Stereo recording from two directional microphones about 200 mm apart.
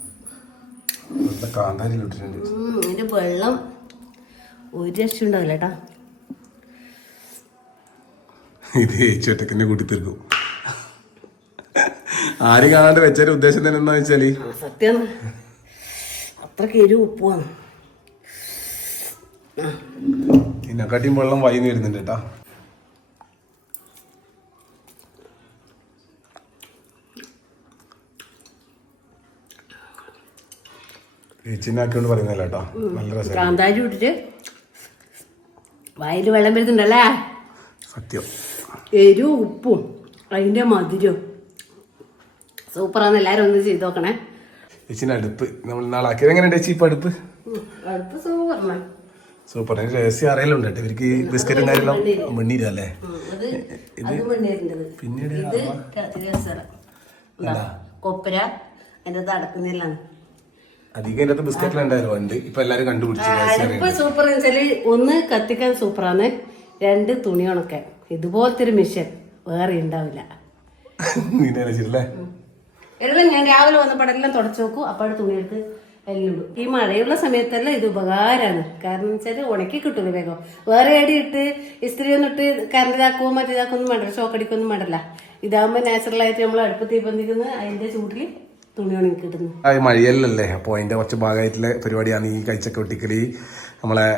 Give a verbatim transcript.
ഇതിന്റെ വെള്ളം ഒരു രക്ഷ ഉണ്ടാവില്ല കേട്ടാ. ഇത് ചേച്ചൊറ്റക്കന്നെ കൂട്ടി തീർക്കും. ആരും കാണാണ്ട് വെച്ചൊരു ഉദ്ദേശം തന്നെ എന്താ വെച്ചാല് സത്യം അത്രക്ക് എരിവ് ഉപ്പുവാണ്. ഇതിനെക്കാട്ടിയും വെള്ളം വൈകുന്നു വരുന്നുണ്ട് കേട്ടാ. ചേച്ചിനാക്കിയോണ്ട് പറയുന്നില്ല കേട്ടോ. നല്ല രസം. കാന്താരി ഇട്ടിട്ട് വയല് വെള്ളം വരുന്നുണ്ടല്ലേ. സത്യം എരിവും ഉപ്പും അതിന്റെ മധുരവും സൂപ്പറാന്ന്. എല്ലാരും ഒന്ന് ചെയ്ത് നോക്കണേ. ചേച്ചിന്റെ അടുപ്പ് നമ്മൾ നാളാക്കിയത് എങ്ങനെയുണ്ട് ചേച്ചി? ഇപ്പൊ അടുപ്പ് അടുപ്പ് സൂപ്പർ സൂപ്പർ. രഹസ്യം അറിയലുണ്ട് കേട്ടോ ഇവർക്ക്. ബിസ്ക്കറ്റും കാര്യമെല്ലാം വെണ്ണീരല്ലേ ഇത്. പിന്നീട് കൊപ്പര അതിന്റെ അടക്കുന്നില്ലാണ് അധികം അതിനകത്ത് ബിസ്ക്കറ്റിലുണ്ടായാലും ഉണ്ട്. ഇപ്പൊ എല്ലാരും കണ്ടുപിടിച്ചു. സൂപ്പർ വെച്ചാല് ഒന്ന് കത്തിക്കാൻ സൂപ്പറാണ്, രണ്ട് തുണി ഉണക്കാൻ. ഇതുപോലത്തെ ഒരു മിഷൻ വേറെ ഉണ്ടാവില്ല. എല്ലാം ഞാൻ രാവിലെ വന്നപ്പോഴെല്ലാം തുടച്ചു നോക്കും. അപ്പോഴും തുണിയെടുത്ത് എല്ലാം ഇടും. ഈ മഴയുള്ള സമയത്തെല്ലാം ഇത് ഉപകാരമാണ്. കാരണം വെച്ചാല് ഉണക്കി കിട്ടൂല വേഗം. വേറെ എടി ഇട്ട് ഇസ്ത്രി ഒന്നിട്ട് കറണ്ട് ഇതാക്കുവോ മറ്റേതാക്കൊന്നും വേണ്ടല്ല, ഷോക്കടിക്കൊന്നും വേണ്ടല്ല. ഇതാകുമ്പോ നാച്ചുറലായിട്ട് നമ്മൾ അടുപ്പ് തീപ്പന്തിക്കുന്ന അതിന്റെ ചൂട്ടില് തുണി ഉണക്കി കിട്ടുന്നു. മഴയല്ലേ, അപ്പൊ അതിന്റെ കുറച്ച് ഭാഗമായിട്ടുള്ള പരിപാടിയാണ് ഈ കഴിച്ചൊക്കെ ഒട്ടിക്കല്. നമ്മളെ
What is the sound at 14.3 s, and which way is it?
A man's voice, centre (ahead or behind).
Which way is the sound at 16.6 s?
50° left (ahead or behind).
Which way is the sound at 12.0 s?
35° left (ahead or behind).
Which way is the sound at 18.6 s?
65° left (ahead or behind).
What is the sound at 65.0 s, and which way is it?
A man's voice, centre (ahead or behind).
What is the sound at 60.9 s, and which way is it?
A man's voice, 10° right (ahead or behind).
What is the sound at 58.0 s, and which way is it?
A woman's voice, 25° left (ahead or behind).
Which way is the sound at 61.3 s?
Centre (ahead or behind).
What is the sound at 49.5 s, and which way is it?
A man's voice, centre (ahead or behind).